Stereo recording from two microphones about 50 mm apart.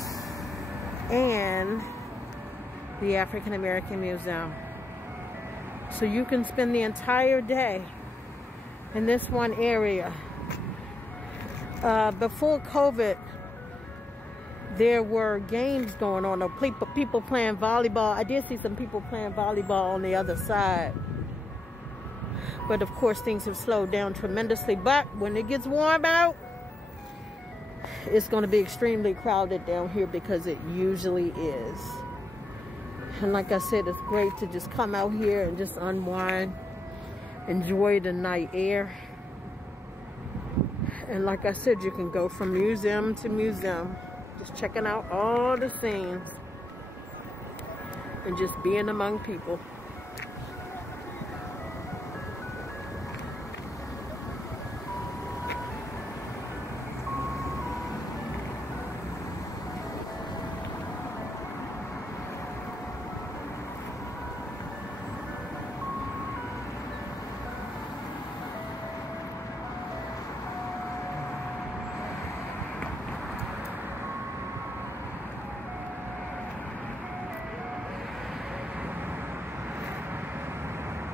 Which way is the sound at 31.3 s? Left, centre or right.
Centre.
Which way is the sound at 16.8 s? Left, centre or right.
Left.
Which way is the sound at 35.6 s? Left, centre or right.
Right.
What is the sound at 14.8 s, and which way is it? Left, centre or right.
Speech, centre.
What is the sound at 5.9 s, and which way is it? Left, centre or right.
Speech, left.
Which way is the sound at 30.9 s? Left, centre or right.
Centre.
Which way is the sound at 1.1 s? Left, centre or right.
Left.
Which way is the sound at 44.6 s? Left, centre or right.
Centre.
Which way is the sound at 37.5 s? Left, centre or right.
Left.